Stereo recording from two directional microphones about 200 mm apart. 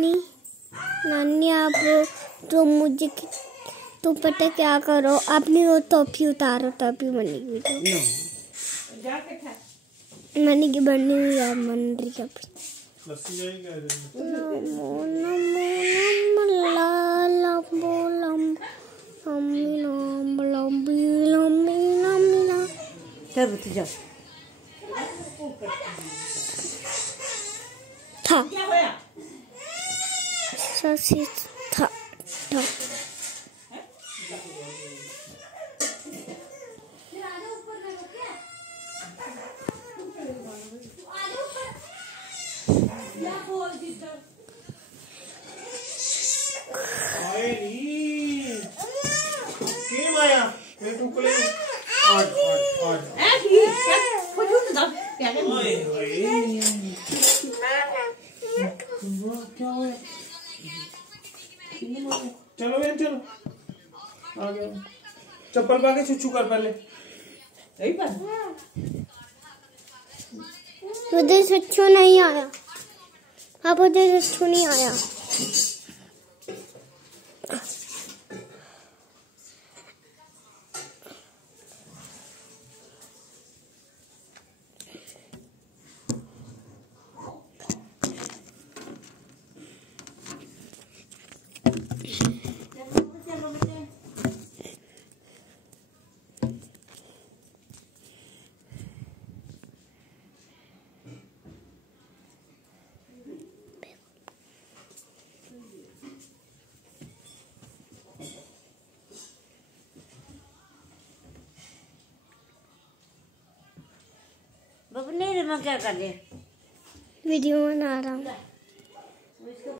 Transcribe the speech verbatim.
नानी आप तो मुझे तुम पता क्या करो, अपनी वो टोपी उतारो तभी बनेगी वीडियो। मनी की बननी हुई है, बन रही है था ससी था था चलो बहन चलो आगे चप्पल पा के छुच्छू कर पहले यही पर मुझे छुच्छू नहीं आया, अब मुझे छुच्छू नहीं आया। बबली मैं क्या कर रही वीडियो बना रहा हूँ।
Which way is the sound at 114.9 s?
Centre (ahead or behind).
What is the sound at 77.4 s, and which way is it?
Dog, 10° right (ahead or behind).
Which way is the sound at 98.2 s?
20° right (ahead or behind).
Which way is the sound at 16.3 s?
20° right (ahead or behind).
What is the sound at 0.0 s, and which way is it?
A child's voice, 15° right (ahead or behind).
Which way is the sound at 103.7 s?
Centre (ahead or behind).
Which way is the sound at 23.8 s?
Centre (ahead or behind).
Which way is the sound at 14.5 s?
15° right (ahead or behind).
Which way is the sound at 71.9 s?
15° right (ahead or behind).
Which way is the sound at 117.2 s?
Centre (ahead or behind).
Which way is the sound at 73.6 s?
5° right (ahead or behind).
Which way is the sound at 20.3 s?
25° right (ahead or behind).